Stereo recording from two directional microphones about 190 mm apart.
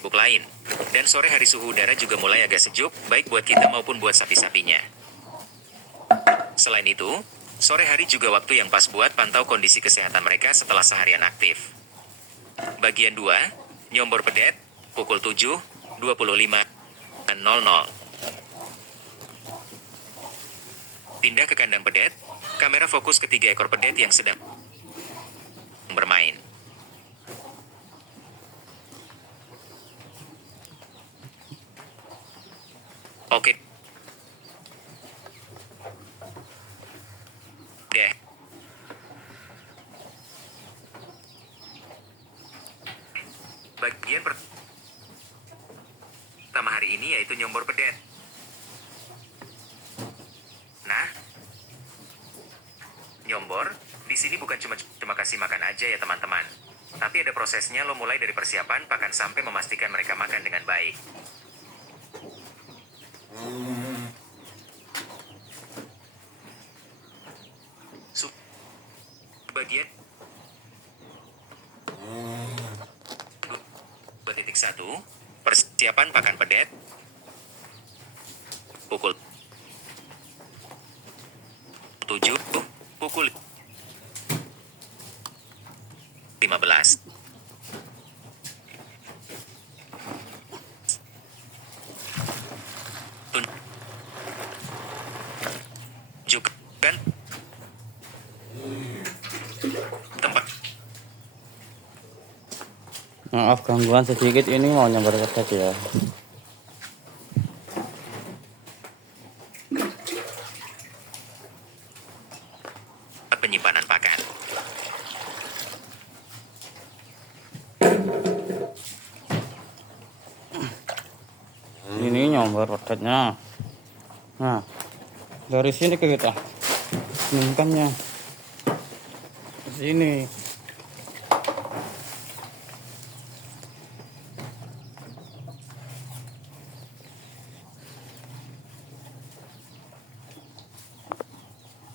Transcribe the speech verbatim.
buk lain. Dan sore hari suhu udara juga mulai agak sejuk, baik buat kita maupun buat sapi-sapinya. Selain itu, sore hari juga waktu yang pas buat pantau kondisi kesehatan mereka setelah seharian aktif. Bagian dua, nyombor pedet, pukul tujuh dua puluh lima nol nol. Pindah ke kandang pedet, kamera fokus ke tiga ekor pedet yang sedang bermain. Oke. Deh. Bagian pertama hari ini yaitu nyombor pedet. Nah, nyombor di sini bukan cuma cuma kasih makan aja ya teman-teman. Tapi ada prosesnya, lo mulai dari persiapan pakan sampai memastikan mereka makan dengan baik. Bagian dua titik satu, persiapan pakan pedet, pukul tujuh, pukul lima belas. Tunjukkan tempat. Maaf gangguan sedikit, ini mau nyambar pedet ya. Penyimpanan pakan. Ini nyambar pedetnya. Nah, dari sini ke kita ningkannya sini.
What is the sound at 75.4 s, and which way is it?
Speech, 35° right (ahead or behind).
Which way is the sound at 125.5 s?
35° right (ahead or behind).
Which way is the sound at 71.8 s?
30° right (ahead or behind).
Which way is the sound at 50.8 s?
10° right (ahead or behind).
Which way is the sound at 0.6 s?
50° right (ahead or behind).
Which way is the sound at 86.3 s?
35° right (ahead or behind).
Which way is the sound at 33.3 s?
35° right (ahead or behind).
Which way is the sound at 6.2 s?
35° right (ahead or behind).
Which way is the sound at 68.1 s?
15° right (ahead or behind).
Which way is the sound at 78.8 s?
35° right (ahead or behind).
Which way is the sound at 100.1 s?
35° right (ahead or behind).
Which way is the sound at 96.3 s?
35° right (ahead or behind).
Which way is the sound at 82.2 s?
35° right (ahead or behind).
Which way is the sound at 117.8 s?
30° right (ahead or behind).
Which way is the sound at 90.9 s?
35° right (ahead or behind).